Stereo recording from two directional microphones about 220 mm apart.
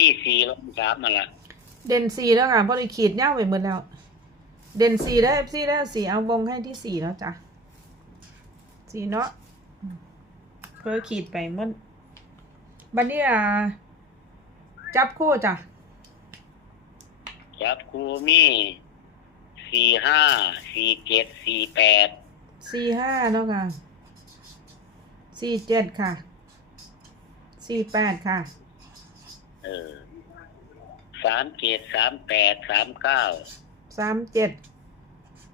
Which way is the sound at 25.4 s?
20° right (ahead or behind).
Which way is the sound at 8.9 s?
15° right (ahead or behind).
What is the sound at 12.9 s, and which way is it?
Speech, 10° right (ahead or behind).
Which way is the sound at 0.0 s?
55° left (ahead or behind).